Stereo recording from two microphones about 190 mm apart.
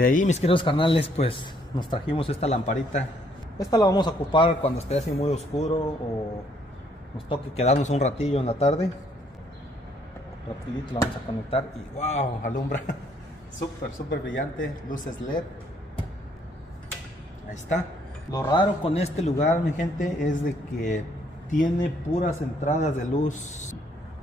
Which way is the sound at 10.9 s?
25° left (ahead or behind).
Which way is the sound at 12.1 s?
40° left (ahead or behind).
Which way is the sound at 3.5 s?
20° left (ahead or behind).